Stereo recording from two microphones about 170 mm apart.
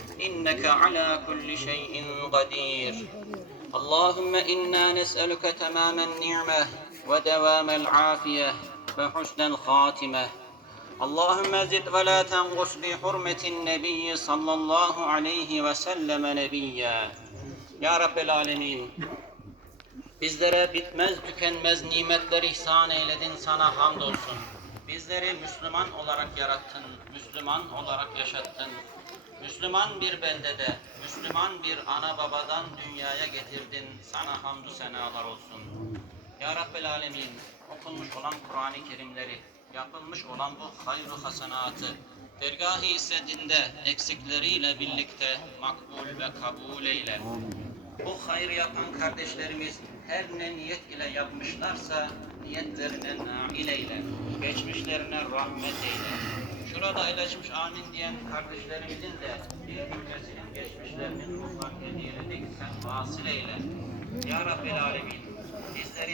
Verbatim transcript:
إنك على كل شيء قدير. اللهم إنا نسألك تمام النعمة ودوام العافية وحسن الخاتمة. اللهم زد ولا تنقص بحرمة النبي صلى الله عليه وسلم نبيا. Ya Rabbel Alemin, bizlere bitmez tükenmez nimetler ihsan eyledin, sana hamdolsun. Bizleri Müslüman olarak yarattın, Müslüman olarak yaşattın. Müslüman bir beldede, Müslüman bir ana babadan dünyaya getirdin, sana hamdü senalar olsun. Ya Rabbel Alemin, okunmuş olan Kur'an-ı Kerimleri, yapılmış olan bu hayru hasenatı, dergâh-ı issetinde eksikleriyle birlikte makbul ve kabul eyle. Bu hayrı yapan kardeşlerimiz her ne niyet ile yapmışlarsa niyetlerine nail eyle, geçmişlerine rahmet eyle. Şurada ilaçmış amin diyen kardeşlerimizin de bir cümlesinin geçmişlerinin ruhlarını hediyeledik, sen vasıl eyle. Ya Rabbel Alemin, bizleri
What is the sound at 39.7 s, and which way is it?
A man's voice, 20° left (ahead or behind).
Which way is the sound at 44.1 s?
35° left (ahead or behind).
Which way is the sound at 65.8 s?
55° left (ahead or behind).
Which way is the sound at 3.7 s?
30° left (ahead or behind).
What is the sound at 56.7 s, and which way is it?
A man's voice, 35° left (ahead or behind).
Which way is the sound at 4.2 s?
60° left (ahead or behind).